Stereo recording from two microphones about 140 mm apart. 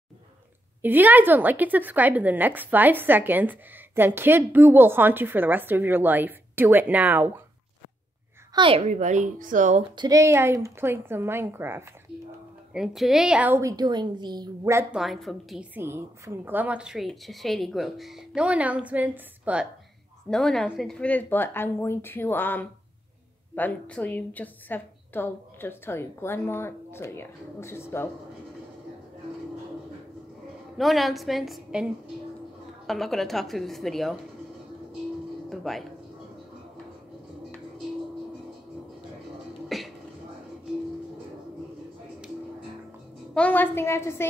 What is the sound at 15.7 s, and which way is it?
A woman's voice, 15° right (ahead or behind).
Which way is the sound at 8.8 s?
60° right (ahead or behind).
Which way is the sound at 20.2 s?
5° left (ahead or behind).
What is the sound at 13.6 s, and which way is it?
A woman's voice, 25° right (ahead or behind).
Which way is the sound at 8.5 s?
35° right (ahead or behind).